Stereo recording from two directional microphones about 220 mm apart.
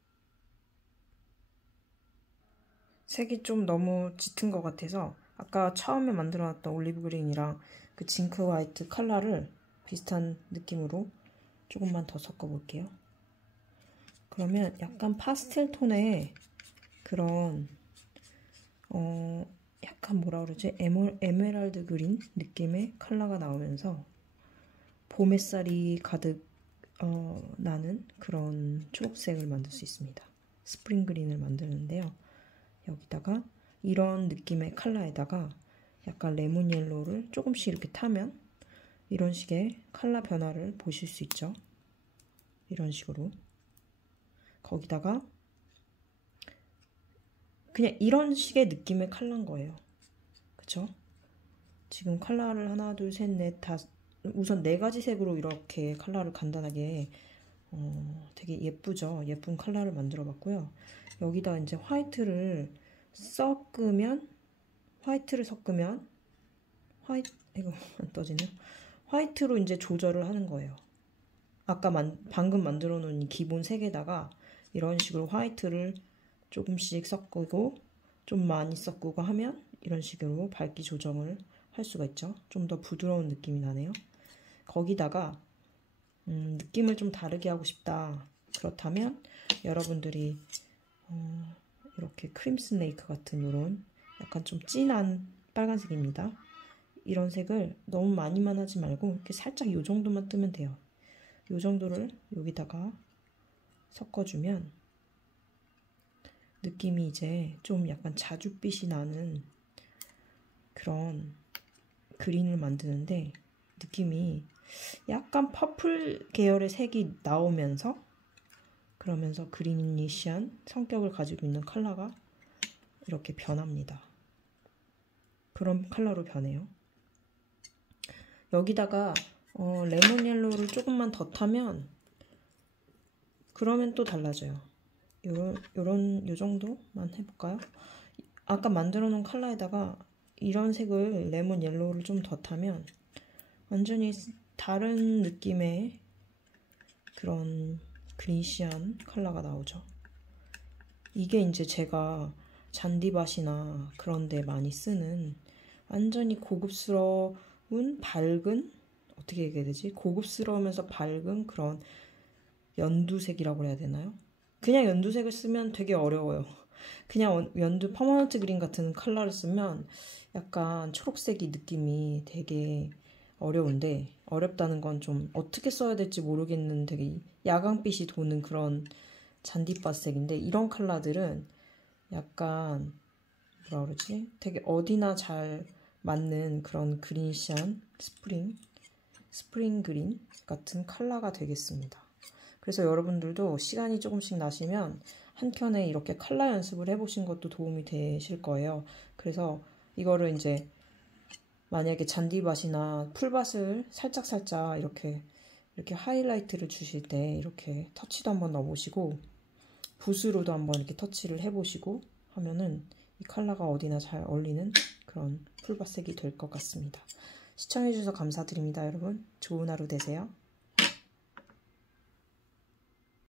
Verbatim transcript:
색이 좀 너무 짙은 것 같아서 아까 처음에 만들어놨던 올리브 그린이랑 그 징크 화이트 컬러를 비슷한 느낌으로 조금만 더 섞어볼게요. 그러면 약간 파스텔 톤의 그런 어 약간 뭐라 그러지? 에메, 에메랄드 그린 느낌의 컬러가 나오면서 봄 햇살이 가득 어, 나는 그런 초록색을 만들 수 있습니다. 스프링 그린을 만드는데요. 여기다가 이런 느낌의 컬러에다가 약간 레몬 옐로우를 조금씩 이렇게 타면 이런 식의 컬러 변화를 보실 수 있죠. 이런 식으로. 거기다가 그냥 이런 식의 느낌의 컬러인 거예요. 그쵸? 지금 컬러를 하나, 둘, 셋, 넷, 다섯, 우선 네 가지 색으로 이렇게 컬러를 간단하게 어, 되게 예쁘죠? 예쁜 컬러를 만들어 봤고요. 여기다 이제 화이트를 섞으면 화이트를 섞으면 화이트 이거 안 떠지네요. 화이트로 이제 조절을 하는 거예요. 아까 만, 방금 만들어 놓은 이 기본 색에다가 이런 식으로 화이트를 조금씩 섞고 좀 많이 섞고 하면 이런 식으로 밝기 조정을 할 수가 있죠. 좀 더 부드러운 느낌이 나네요. 거기다가 음, 느낌을 좀 다르게 하고 싶다. 그렇다면 여러분들이 어, 이렇게 크림슨 레이크 같은 이런 약간 좀 진한 빨간색입니다. 이런 색을 너무 많이만 하지 말고 이렇게 살짝 이 정도만 뜨면 돼요. 이 정도를 여기다가 섞어주면 느낌이 이제 좀 약간 자줏빛이 나는 그런 그린을 만드는데 느낌이 약간 퍼플 계열의 색이 나오면서 그러면서 그리니시한 성격을 가지고 있는 컬러가 이렇게 변합니다. 그런 컬러로 변해요. 여기다가 어, 레몬 옐로우를 조금만 더 타면 그러면 또 달라져요. 요런, 요런, 요 정도만 해볼까요? 아까 만들어 놓은 컬러에다가 이런 색을 레몬 옐로우를 좀 더 타면 완전히 다른 느낌의 그런 그리시한 컬러가 나오죠. 이게 이제 제가 잔디밭이나 그런 데 많이 쓰는 완전히 고급스러운 밝은 어떻게 얘기해야 되지? 고급스러우면서 밝은 그런 연두색이라고 해야 되나요? 그냥 연두색을 쓰면 되게 어려워요. 그냥 연두 퍼머넌트 그린 같은 컬러를 쓰면 약간 초록색이 느낌이 되게 어려운데 어렵다는 건 좀 어떻게 써야 될지 모르겠는 되게 야광빛이 도는 그런 잔디밭색인데 이런 컬러들은 약간 뭐라 그러지? 되게 어디나 잘 맞는 그런 그린시한 스프링 스프링 그린 같은 컬러가 되겠습니다. 그래서 여러분들도 시간이 조금씩 나시면 한켠에 이렇게 컬러 연습을 해보신 것도 도움이 되실 거예요. 그래서 이거를 이제 만약에 잔디밭이나 풀밭을 살짝살짝 이렇게 이렇게 하이라이트를 주실 때 이렇게 터치도 한번 넣어보시고 붓으로도 한번 이렇게 터치를 해보시고 하면은 이 컬러가 어디나 잘 어울리는 그런 풀밭색이 될 것 같습니다. 시청해주셔서 감사드립니다, 여러분. 좋은 하루 되세요.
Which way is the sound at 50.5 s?
35° right (ahead or behind).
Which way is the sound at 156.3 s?
30° right (ahead or behind).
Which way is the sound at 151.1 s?
30° right (ahead or behind).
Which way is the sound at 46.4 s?
35° right (ahead or behind).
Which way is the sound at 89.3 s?
30° right (ahead or behind).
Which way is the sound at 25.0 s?
40° right (ahead or behind).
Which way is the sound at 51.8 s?
35° right (ahead or behind).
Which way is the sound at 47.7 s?
35° right (ahead or behind).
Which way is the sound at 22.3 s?
40° right (ahead or behind).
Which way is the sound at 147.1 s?
30° right (ahead or behind).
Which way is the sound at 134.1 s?
30° right (ahead or behind).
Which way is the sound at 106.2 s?
30° right (ahead or behind).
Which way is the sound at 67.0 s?
35° right (ahead or behind).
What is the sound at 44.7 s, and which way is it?
Speech, 35° right (ahead or behind).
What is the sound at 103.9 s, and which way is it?
Speech, 30° right (ahead or behind).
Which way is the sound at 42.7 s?
30° right (ahead or behind).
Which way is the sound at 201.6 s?
20° right (ahead or behind).